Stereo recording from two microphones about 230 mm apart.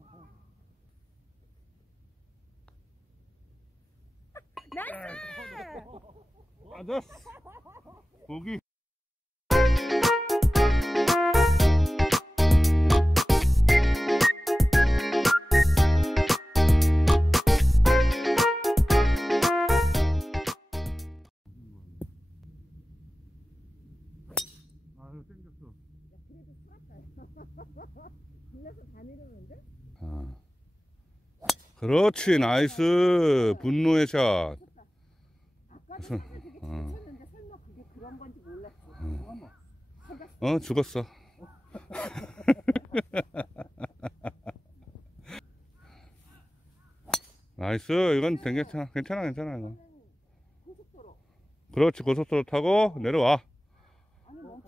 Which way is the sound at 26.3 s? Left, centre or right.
Left.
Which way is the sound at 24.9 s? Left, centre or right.
Centre.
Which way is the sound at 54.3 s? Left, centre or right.
Left.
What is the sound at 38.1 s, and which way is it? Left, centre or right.
Speech, left.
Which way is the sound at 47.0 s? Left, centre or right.
Centre.